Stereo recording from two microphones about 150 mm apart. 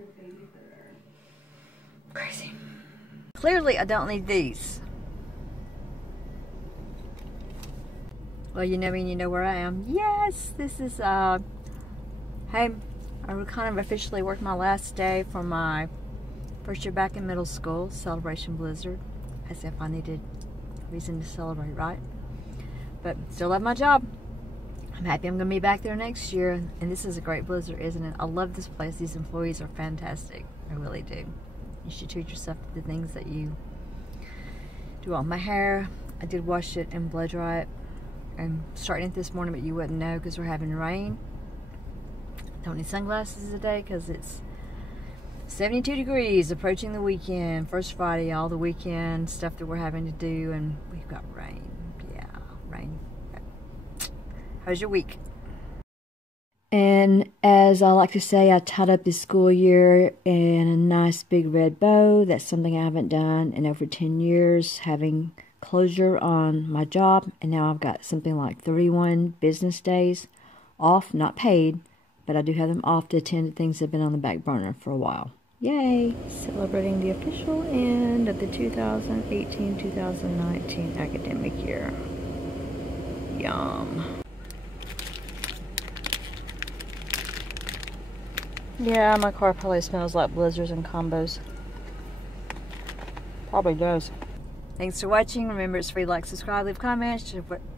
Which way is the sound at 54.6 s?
5° right (ahead or behind).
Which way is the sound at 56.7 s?
50° left (ahead or behind).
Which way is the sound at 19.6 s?
5° right (ahead or behind).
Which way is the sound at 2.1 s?
10° right (ahead or behind).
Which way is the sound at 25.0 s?
5° right (ahead or behind).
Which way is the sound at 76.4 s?
10° right (ahead or behind).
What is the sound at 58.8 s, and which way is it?
Speech, 45° left (ahead or behind).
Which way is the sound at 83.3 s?
10° right (ahead or behind).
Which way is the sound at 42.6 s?
10° right (ahead or behind).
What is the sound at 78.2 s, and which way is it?
Speech, 10° right (ahead or behind).